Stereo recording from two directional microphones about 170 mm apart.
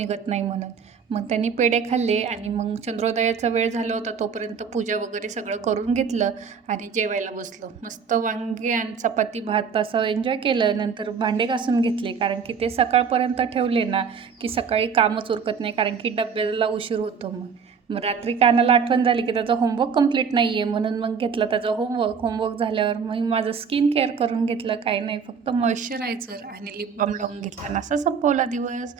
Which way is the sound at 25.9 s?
65° right (ahead or behind).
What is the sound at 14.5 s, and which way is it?
A woman's voice, 35° right (ahead or behind).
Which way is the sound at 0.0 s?
40° right (ahead or behind).